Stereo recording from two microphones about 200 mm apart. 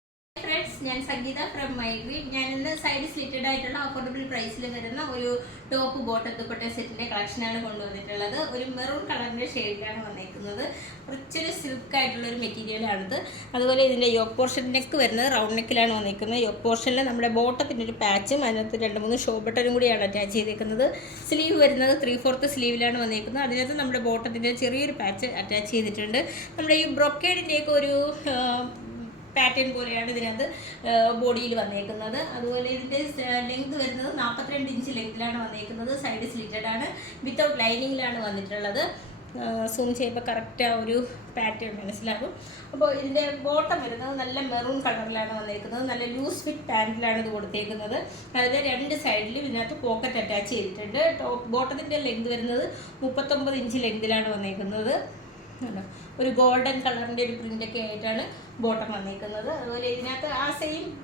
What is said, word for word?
Friends, ഞാൻ സംഗീത from my വീട്. ഞാനിന്ന് സൈഡ് സ്ലിറ്റഡ് ആയിട്ടുള്ള അഫോർഡബിൾ പ്രൈസിൽ വരുന്ന ഒരു ടോപ്പ് ബോട്ടം ദുപ്പട്ട സെറ്റിൻ്റെ കളക്ഷനാണ് കൊണ്ടുവന്നിട്ടുള്ളത്. ഒരു മെറൂൺ കളറിൻ്റെ ഷെയ്ഡിലാണ് വന്നിരിക്കുന്നത്. കുറച്ചൊരു സിൽക്ക് ആയിട്ടുള്ളൊരു മെറ്റീരിയലാണിത്. അതുപോലെ ഇതിൻ്റെ യോക്ക് പോർഷൻ നെക്ക് വരുന്നത് റൗണ്ട് നെക്കിലാണ് വന്നിരിക്കുന്നത്. യോക്ക് പോർഷനിൽ നമ്മുടെ ബോട്ടത്തിൻ്റെ ഒരു പാച്ചും അതിനകത്ത് രണ്ട് മൂന്ന് ഷോ ബട്ടനും കൂടിയാണ് അറ്റാച്ച് ചെയ്തിരിക്കുന്നത്. സ്ലീവ് വരുന്നത് ത്രീ ഫോർത്ത് സ്ലീവിലാണ് വന്നിരിക്കുന്നത്. അതിനകത്ത് നമ്മുടെ ബോട്ടത്തിൻ്റെ ചെറിയൊരു പാച്ച് അറ്റാച്ച് ചെയ്തിട്ടുണ്ട്. നമ്മുടെ ഈ ബ്രൊക്കേഡിൻ്റെയൊക്കെ ഒരു പാറ്റേൺ പോലെയാണ് ഇതിനകത്ത് ബോഡിയിൽ വന്നേക്കുന്നത്. അതുപോലെ ഇതിൻ്റെ ലെങ്ത് വരുന്നത് നാൽപ്പത്തിരണ്ട് ഇഞ്ച് ലെങ്തിലാണ് വന്നേക്കുന്നത്. സൈഡ് സ്ലിറ്റഡ് ആണ്, വിത്തൗട്ട് ലൈനിങ്ങിലാണ് വന്നിട്ടുള്ളത്. സൂം ചെയ്യുമ്പോൾ കറക്റ്റ് ആ ഒരു പാറ്റേൺ മനസ്സിലാകും. അപ്പോൾ ഇതിൻ്റെ ബോട്ടം വരുന്നത് നല്ല മെറൂൺ കളറിലാണ് വന്നിരിക്കുന്നത്. നല്ല ലൂസ് ഫിറ്റ് പാൻറ്റിലാണ് ഇത് കൊടുത്തേക്കുന്നത്. അതിൽ രണ്ട് സൈഡിലും ഇതിനകത്ത് പോക്കറ്റ് അറ്റാച്ച് ചെയ്തിട്ടുണ്ട്. ടോപ്പ് ബോട്ടത്തിൻ്റെ ലെങ്ത് വരുന്നത് മുപ്പത്തൊമ്പത് ഇഞ്ച് ലെങ്തിലാണ് വന്നിരിക്കുന്നത്. ഒരു ഗോൾഡൻ കളറിൻ്റെ ഒരു പ്രിൻ്റൊക്കെ ആയിട്ടാണ് ബോട്ടം വന്നിരിക്കുന്നത്. അതുപോലെ ഇതിനകത്ത് ആ സെയിം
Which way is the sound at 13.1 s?
25° left (ahead or behind).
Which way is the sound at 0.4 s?
15° left (ahead or behind).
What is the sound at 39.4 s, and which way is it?
A woman's voice, 35° left (ahead or behind).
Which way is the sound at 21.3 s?
55° left (ahead or behind).